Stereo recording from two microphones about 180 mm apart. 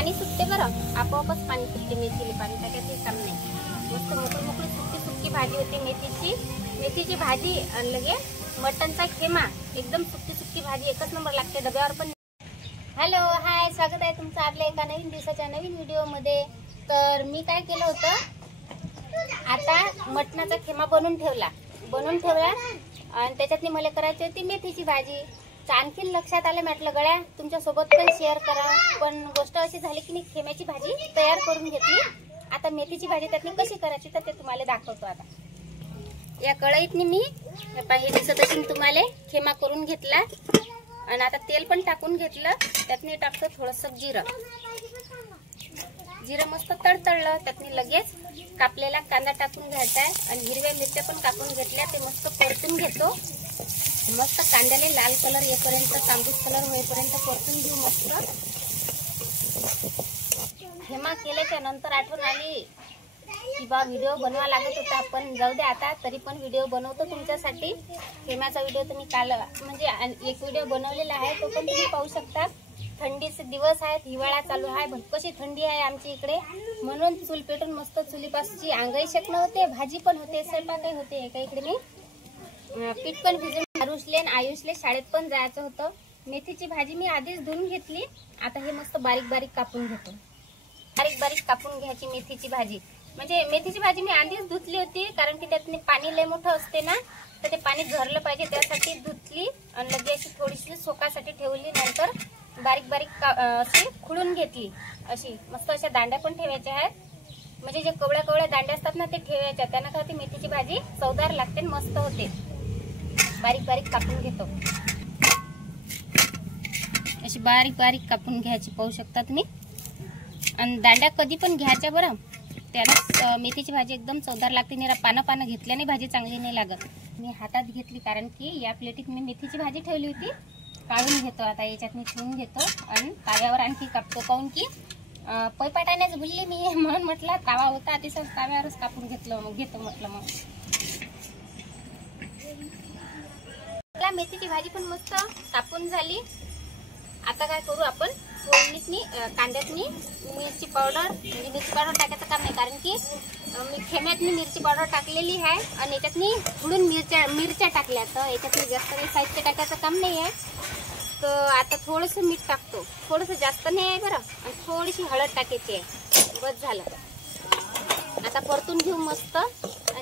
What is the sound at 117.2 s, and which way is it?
A woman's voice, 50° right (ahead or behind).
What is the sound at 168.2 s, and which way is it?
Speech, centre (ahead or behind).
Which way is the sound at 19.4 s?
35° right (ahead or behind).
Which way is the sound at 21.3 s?
35° right (ahead or behind).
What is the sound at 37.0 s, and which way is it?
A woman's voice, 60° right (ahead or behind).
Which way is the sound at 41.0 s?
70° right (ahead or behind).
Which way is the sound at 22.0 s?
35° right (ahead or behind).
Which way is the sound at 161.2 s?
20° right (ahead or behind).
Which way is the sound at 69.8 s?
30° right (ahead or behind).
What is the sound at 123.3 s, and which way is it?
A woman's voice, 45° right (ahead or behind).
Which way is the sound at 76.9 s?
10° right (ahead or behind).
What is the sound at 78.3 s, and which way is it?
A woman's voice, 45° right (ahead or behind).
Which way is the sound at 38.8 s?
65° right (ahead or behind).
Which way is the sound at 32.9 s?
35° right (ahead or behind).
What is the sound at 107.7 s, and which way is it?
Speech, 35° right (ahead or behind).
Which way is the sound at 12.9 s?
35° right (ahead or behind).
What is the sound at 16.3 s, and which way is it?
Child singing, 45° right (ahead or behind).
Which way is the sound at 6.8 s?
10° right (ahead or behind).